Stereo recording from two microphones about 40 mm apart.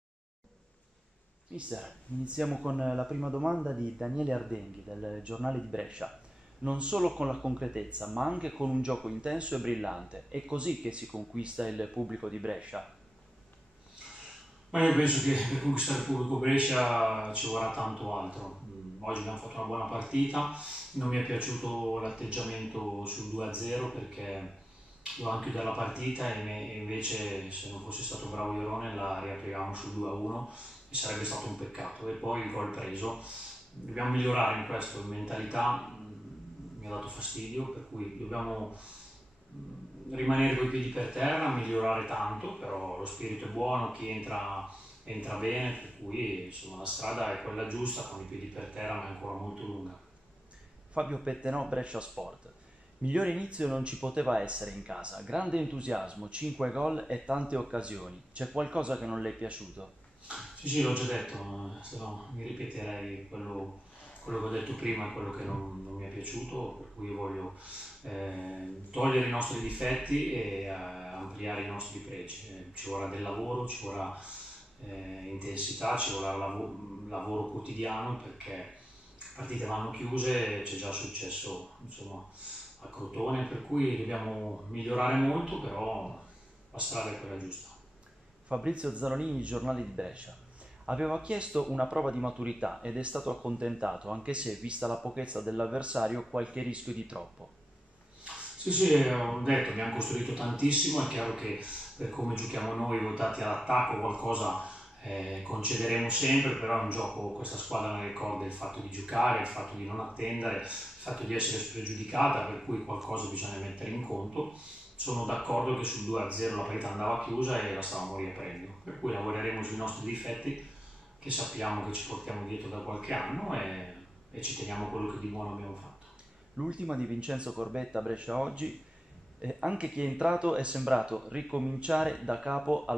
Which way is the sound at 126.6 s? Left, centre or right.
Right.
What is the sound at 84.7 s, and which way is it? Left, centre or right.
Speech, centre.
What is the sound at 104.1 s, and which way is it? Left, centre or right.
Speech, right.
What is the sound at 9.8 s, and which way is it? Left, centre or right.
Speech, centre.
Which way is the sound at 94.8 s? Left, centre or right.
Centre.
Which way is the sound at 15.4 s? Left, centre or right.
Centre.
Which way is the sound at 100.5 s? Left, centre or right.
Right.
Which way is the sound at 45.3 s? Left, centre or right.
Centre.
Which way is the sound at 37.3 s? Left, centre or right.
Centre.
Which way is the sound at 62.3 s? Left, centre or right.
Centre.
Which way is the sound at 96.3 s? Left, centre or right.
Right.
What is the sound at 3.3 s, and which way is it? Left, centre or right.
Speech, right.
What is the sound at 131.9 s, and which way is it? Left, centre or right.
Speech, centre.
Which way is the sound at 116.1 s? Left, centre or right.
Right.